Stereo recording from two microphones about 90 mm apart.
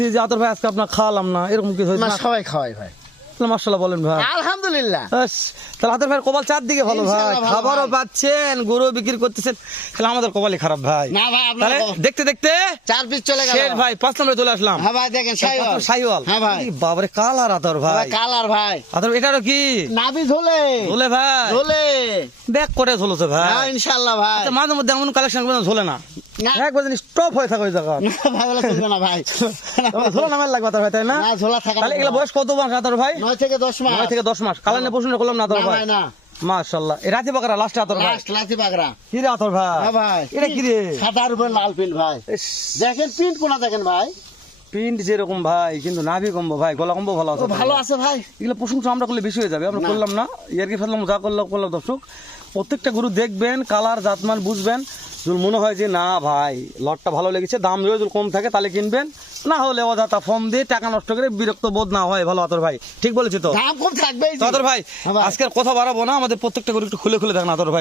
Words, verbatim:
যে আতর ভাই আজকে আপনার খাওয়ালাম না এরকম কিছু হয়েছে? সবাই খাওয়াই ভাই। মাশাআল্লাহ বলেন ভাই। আলহামদুলিল্লাহ। তাহলে আতর ভাই কপাল চারদিকে ভালো ভাই, খাবারও পাচ্ছেন, গরু বিক্রি করতেছেন, তাহলে আমাদের কপালই খারাপ ভাই। না ভাই আপনারা দেখতে দেখতে চার পিস চলে গেল শের ভাই, পাঁচ নম্বরে চলে আসলাম। হ্যাঁ ভাই দেখেন শাইওয়াল। শাইওয়াল। হ্যাঁ ভাই। বাবারে কালার আতর ভাই। কালার ভাই। আতর এটারও কি নাভি ঝোলে? ঝোলে ভাই। ঝোলে। ব্যাক করে ঝোলছে ভাই। হ্যাঁ ইনশাআল্লাহ ভাই। আচ্ছা মাঝে মধ্যে এমন কালেকশন করে ঝোলে না, একবার জানি স্টপ হয়ে থাকে ওই জায়গা। না ভাই বলে চলবে না ভাই। ঝোলা নামের লাগবে আতর ভাই, তাই না? না ঝোলা থাকে না। তাহলে এগুলা বয়স কত মাস আতর ভাই? নয় থেকে দশ মাস। নয় থেকে দশ মাস। কালার নিয়ে প্রশ্ন করলাম না আতর ভাই? না মাশাআল্লাহ। এই রাতি বাগরা লাস্ট আতর ভাই। লাস্ট রাতি বাগরা। কি রে আতর ভাই? হ্যাঁ ভাই। এটা কি রে? সাদার উপর লাল প্রিন্ট ভাই। দেখেন প্রিন্ট কোনা দেখেন ভাই, প্রিন্ট যেরকম ভাই, কিন্তু নাভি কম্বো ভাই, গলা কম্বো ভালো আছে। ভালো আছে ভাই। এগুলো প্রশংসা আমরা করলে বেশি হয়ে যাবে, আমরা করলাম না। ইয়ার কি ফেললাম, যা করলাম করলাম। দর্শক প্রত্যেকটা গরু দেখবেন, কালার জাতমান বুঝবেন। যদি মনে হয় যে না ভাই লটটা ভালো লেগেছে, দাম যদি কম থাকে তাহলে কিনবেন, না হলে অযথা ফর্ম দিয়ে টাকা নষ্ট করে বিরক্ত বোধ না হয় ভালো আতর ভাই। ঠিক বলেছি তো? দাম কম থাকবে আতর ভাই। আজকের কথা বাড়াবো না, আমাদের প্রত্যেকটা গরু একটু খুলে খুলে দেখেন আতর ভাই।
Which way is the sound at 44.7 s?
25° right (ahead or behind).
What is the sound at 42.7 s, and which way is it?
Speech, 90° left.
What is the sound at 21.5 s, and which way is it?
Speech, 65° left (ahead or behind).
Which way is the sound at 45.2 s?
35° right (ahead or behind).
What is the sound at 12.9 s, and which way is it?
Speech, 55° left (ahead or behind).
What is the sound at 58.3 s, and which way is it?
Speech, 25° right (ahead or behind).